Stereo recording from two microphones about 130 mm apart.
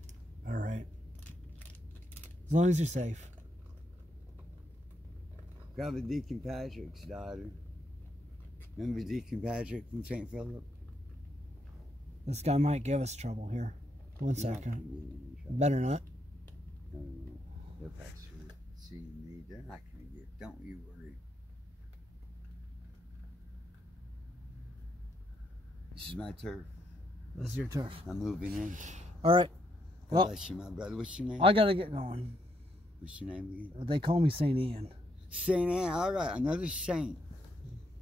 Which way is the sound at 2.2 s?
65° right (ahead or behind).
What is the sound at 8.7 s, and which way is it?
Speech, centre (ahead or behind).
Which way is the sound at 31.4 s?
45° right (ahead or behind).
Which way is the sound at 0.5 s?
90° right.